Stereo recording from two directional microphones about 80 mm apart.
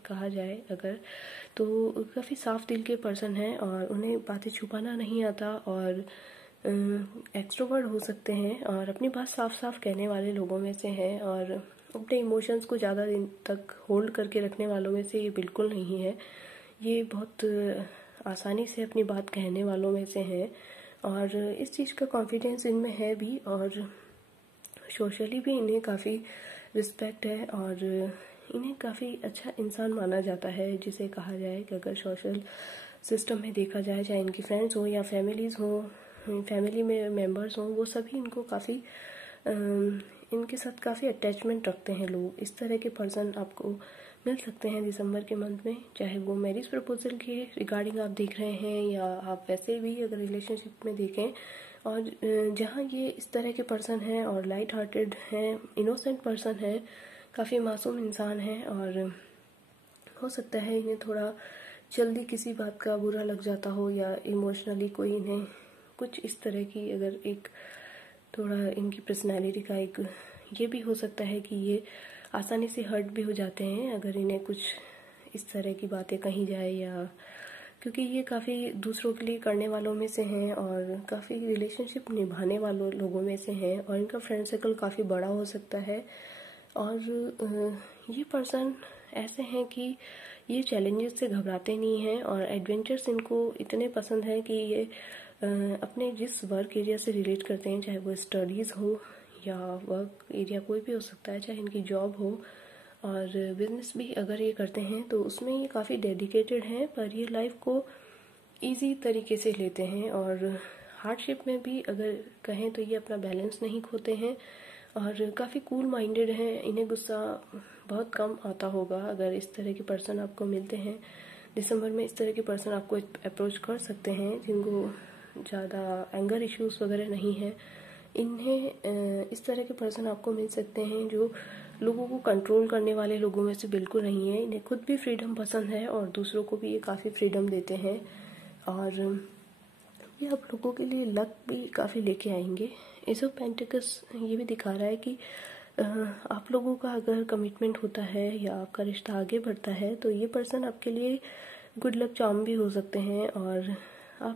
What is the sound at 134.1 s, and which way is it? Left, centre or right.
Speech, left.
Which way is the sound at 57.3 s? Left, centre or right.
Centre.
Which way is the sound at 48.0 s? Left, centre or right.
Centre.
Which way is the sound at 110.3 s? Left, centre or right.
Left.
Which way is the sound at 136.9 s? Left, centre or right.
Left.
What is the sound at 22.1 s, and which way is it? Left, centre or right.
Speech, left.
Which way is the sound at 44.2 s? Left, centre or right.
Left.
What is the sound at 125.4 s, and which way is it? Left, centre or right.
Speech, left.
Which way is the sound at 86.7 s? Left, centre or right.
Left.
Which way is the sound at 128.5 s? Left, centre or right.
Left.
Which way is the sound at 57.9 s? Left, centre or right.
Left.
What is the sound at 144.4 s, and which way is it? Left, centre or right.
Speech, centre.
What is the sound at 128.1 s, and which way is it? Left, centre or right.
Speech, left.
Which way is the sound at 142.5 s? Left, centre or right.
Centre.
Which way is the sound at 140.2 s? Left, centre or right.
Left.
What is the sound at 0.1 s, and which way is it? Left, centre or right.
Speech, centre.